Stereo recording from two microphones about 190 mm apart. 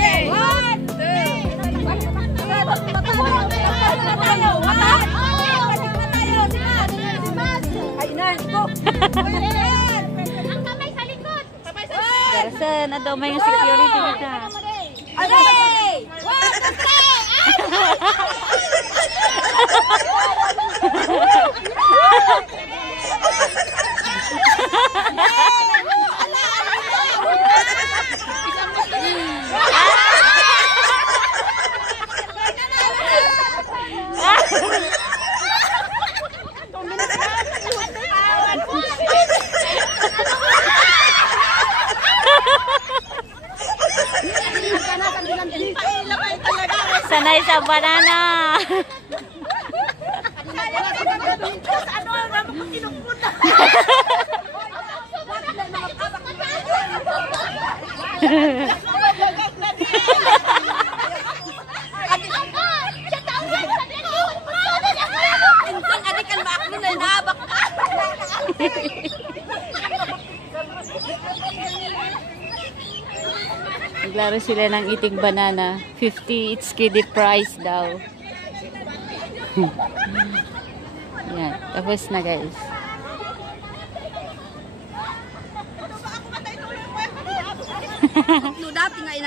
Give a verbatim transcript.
One, two. Kainan ko. Ang kamay sa likod. Kasi na daw may security dito. Aray! One, two, three! Sanay sa banana. Naglaro sila ng itig banana. fifty each kiddie price daw. Yan. Tapos na guys.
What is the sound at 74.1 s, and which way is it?
A woman's voice, 20° right (ahead or behind).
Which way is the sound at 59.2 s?
30° right (ahead or behind).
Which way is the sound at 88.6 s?
5° right (ahead or behind).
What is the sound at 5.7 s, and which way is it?
Music, 35° left (ahead or behind).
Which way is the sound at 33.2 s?
45° left (ahead or behind).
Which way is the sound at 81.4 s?
25° right (ahead or behind).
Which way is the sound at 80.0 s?
45° right (ahead or behind).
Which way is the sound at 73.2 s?
65° left (ahead or behind).